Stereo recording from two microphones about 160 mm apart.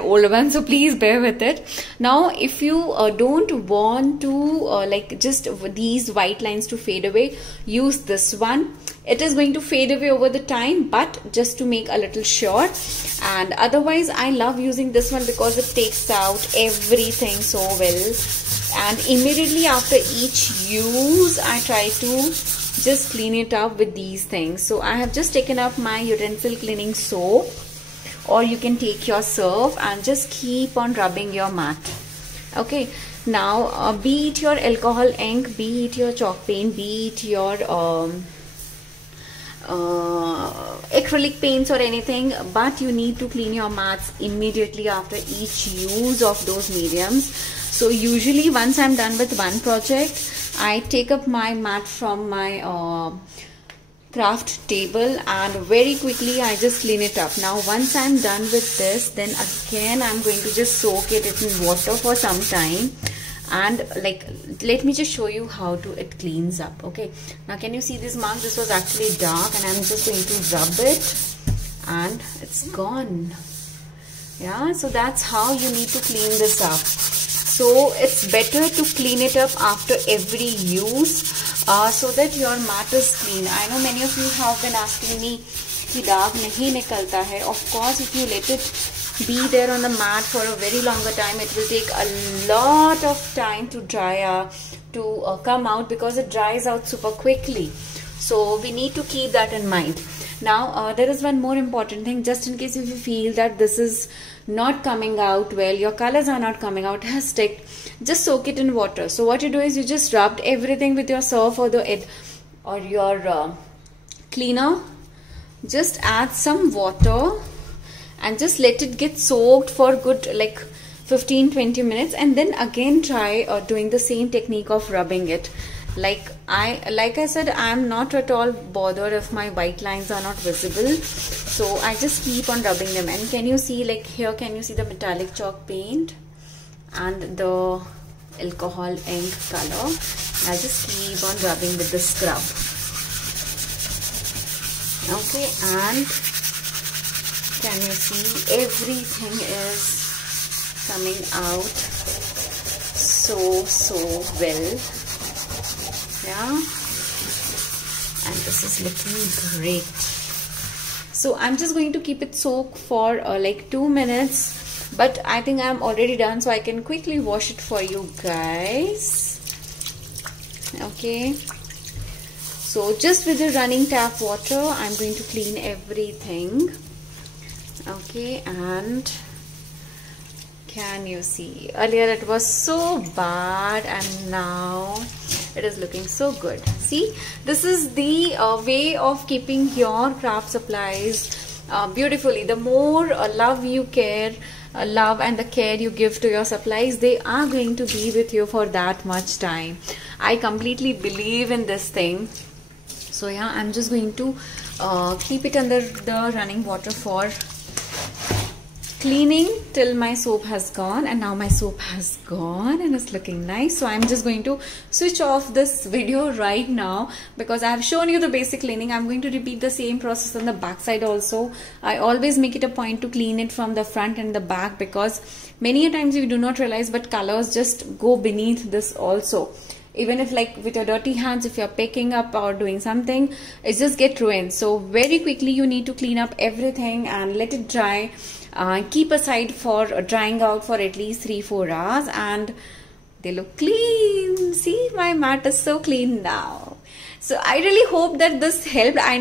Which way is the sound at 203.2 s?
Centre (ahead or behind).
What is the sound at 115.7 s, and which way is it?
A woman's voice, 5° left (ahead or behind).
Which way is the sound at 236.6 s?
15° right (ahead or behind).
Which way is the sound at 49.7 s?
10° left (ahead or behind).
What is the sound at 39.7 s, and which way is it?
A woman's voice, 10° right (ahead or behind).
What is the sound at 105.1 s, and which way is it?
A woman's voice, 10° right (ahead or behind).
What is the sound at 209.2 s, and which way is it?
A woman's voice, 5° right (ahead or behind).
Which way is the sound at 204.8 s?
20° left (ahead or behind).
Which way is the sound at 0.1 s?
10° right (ahead or behind).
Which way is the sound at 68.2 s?
Centre (ahead or behind).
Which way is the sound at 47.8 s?
Centre (ahead or behind).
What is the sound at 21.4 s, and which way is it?
Speech, centre (ahead or behind).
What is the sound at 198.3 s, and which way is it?
Speech, 5° left (ahead or behind).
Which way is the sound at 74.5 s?
5° right (ahead or behind).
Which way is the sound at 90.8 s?
Centre (ahead or behind).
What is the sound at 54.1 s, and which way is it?
Sanding, centre (ahead or behind).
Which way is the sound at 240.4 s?
15° right (ahead or behind).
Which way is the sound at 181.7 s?
5° left (ahead or behind).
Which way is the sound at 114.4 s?
5° left (ahead or behind).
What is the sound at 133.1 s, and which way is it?
A woman's voice, 15° right (ahead or behind).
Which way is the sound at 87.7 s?
Centre (ahead or behind).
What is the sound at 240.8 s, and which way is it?
A woman's voice, centre (ahead or behind).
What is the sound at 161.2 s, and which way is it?
A woman's voice, 5° right (ahead or behind).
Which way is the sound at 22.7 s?
Centre (ahead or behind).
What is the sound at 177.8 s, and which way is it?
A woman's voice, 5° right (ahead or behind).